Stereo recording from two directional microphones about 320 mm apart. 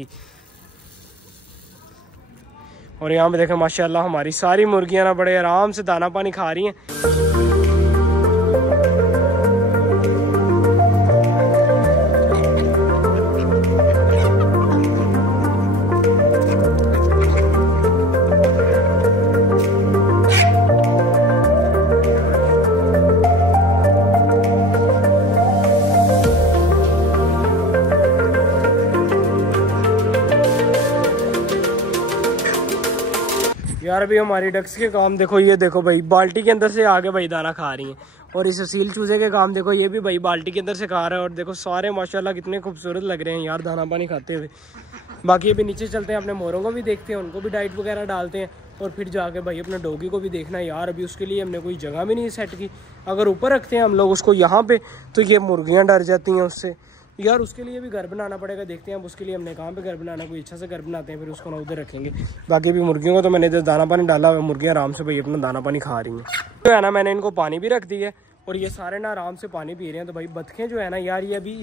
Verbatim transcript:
और यहाँ पे देखें माशाल्लाह हमारी सारी मुर्गियाँ ना बड़े आराम से दाना पानी खा रही हैं। यार अभी हमारी डक्स के काम देखो, ये देखो भाई बाल्टी के अंदर से आगे भाई दाना खा रही हैं। और इस असील चूजे के काम देखो, ये भी भाई बाल्टी के अंदर से खा रहा है। और देखो सारे माशाल्लाह कितने खूबसूरत लग रहे हैं यार दाना पानी खाते हुए। बाकी अभी नीचे चलते हैं, अपने मोरों को भी देखते हैं, उनको भी डाइट वगैरह डालते हैं। और फिर जाके भाई अपने डॉगी को भी देखना है यार। अभी उसके लिए हमने कोई जगह भी नहीं सेट की। अगर ऊपर रखते हैं हम लोग उसको यहाँ पे तो ये मुर्गियाँ डर जाती हैं उससे यार। उसके लिए भी घर बनाना पड़ेगा, देखते हैं अब उसके लिए हमने कहाँ पे घर बनाना, कोई अच्छा से घर बनाते हैं फिर उसको ना उधर रखेंगे। बाकी भी मुर्गियों को तो मैंने इधर दाना पानी डाला हुआ है, मुर्गियाँ आराम से भाई अपना दाना पानी खा रही हैं। तो है ना मैंने इनको पानी भी रख दी है और ये सारे ना आराम से पानी पी रहे हैं। तो भाई बतखें जो है ना यार ये अभी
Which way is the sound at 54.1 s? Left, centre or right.
Centre.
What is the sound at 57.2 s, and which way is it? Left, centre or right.
Speech, centre.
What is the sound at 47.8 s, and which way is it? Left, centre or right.
Speech, centre.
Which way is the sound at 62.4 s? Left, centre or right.
Centre.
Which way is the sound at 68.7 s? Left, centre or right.
Centre.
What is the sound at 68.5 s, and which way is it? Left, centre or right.
A man's voice, left.